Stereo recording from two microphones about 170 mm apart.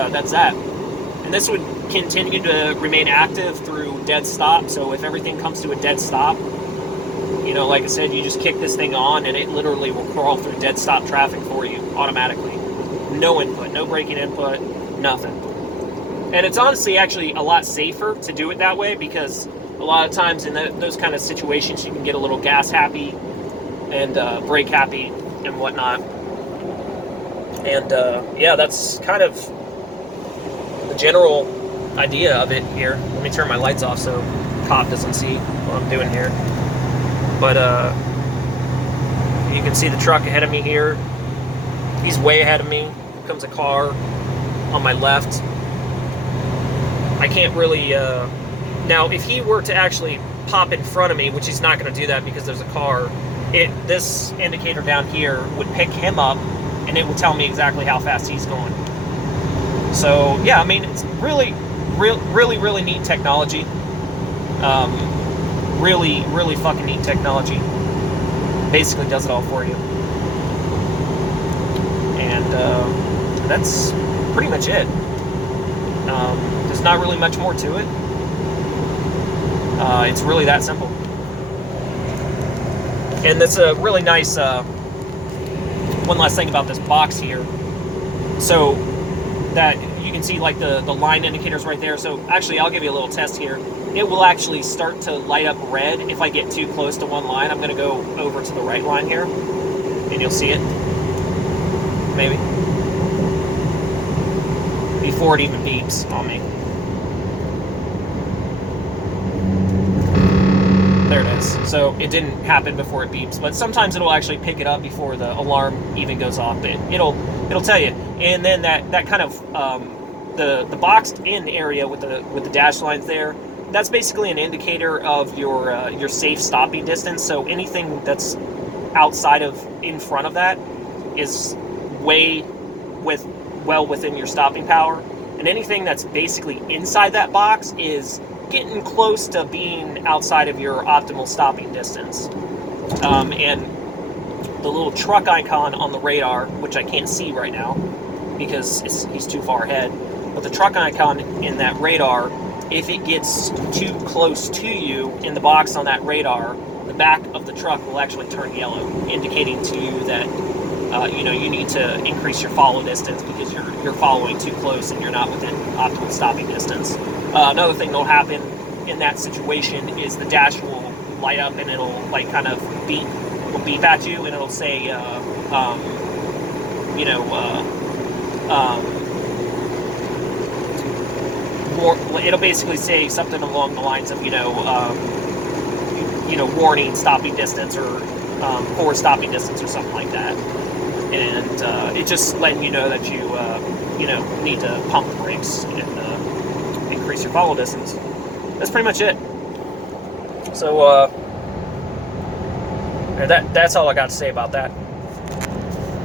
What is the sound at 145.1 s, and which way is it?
Speech, 15° right (ahead or behind).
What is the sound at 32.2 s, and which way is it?
Speech, 15° right (ahead or behind).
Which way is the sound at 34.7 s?
20° left (ahead or behind).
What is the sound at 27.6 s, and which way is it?
Speech, 20° right (ahead or behind).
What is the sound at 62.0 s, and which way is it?
Speech, 10° right (ahead or behind).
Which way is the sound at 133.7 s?
15° right (ahead or behind).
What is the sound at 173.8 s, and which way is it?
Speech, 15° right (ahead or behind).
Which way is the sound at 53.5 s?
15° right (ahead or behind).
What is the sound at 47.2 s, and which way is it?
Speech, 15° right (ahead or behind).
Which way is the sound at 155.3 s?
15° right (ahead or behind).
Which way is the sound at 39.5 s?
15° right (ahead or behind).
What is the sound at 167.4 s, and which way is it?
Speech, 15° right (ahead or behind).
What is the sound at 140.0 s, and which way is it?
Speech, 15° right (ahead or behind).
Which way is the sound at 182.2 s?
15° right (ahead or behind).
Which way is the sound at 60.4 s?
10° right (ahead or behind).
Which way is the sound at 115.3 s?
15° right (ahead or behind).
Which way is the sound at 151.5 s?
15° right (ahead or behind).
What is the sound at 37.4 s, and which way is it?
Speech, 20° right (ahead or behind).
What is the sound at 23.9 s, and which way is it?
Speech, 10° right (ahead or behind).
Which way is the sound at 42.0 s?
25° right (ahead or behind).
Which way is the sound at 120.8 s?
20° right (ahead or behind).